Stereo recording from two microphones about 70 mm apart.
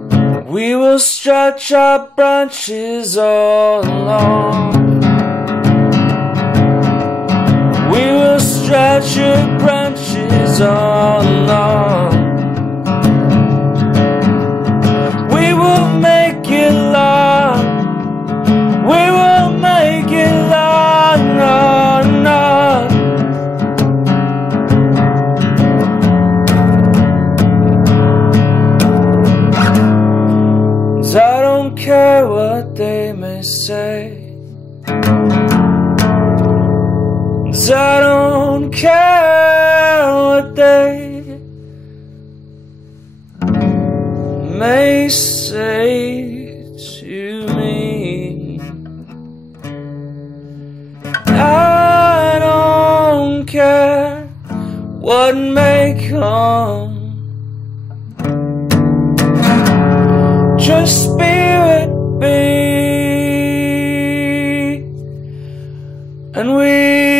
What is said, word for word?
We will stretch our branches all along. We will stretch your branches all along. We will make it long. We will make it long, long, long. I don't care what they may say, 'cause I don't care what they may say to me. I don't care what may come. Just spirit be, and we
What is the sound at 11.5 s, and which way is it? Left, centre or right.
Music, left.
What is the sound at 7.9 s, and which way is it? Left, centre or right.
Music, centre.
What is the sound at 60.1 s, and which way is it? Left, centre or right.
Music, left.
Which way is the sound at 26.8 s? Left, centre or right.
Left.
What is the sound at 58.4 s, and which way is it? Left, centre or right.
Music, left.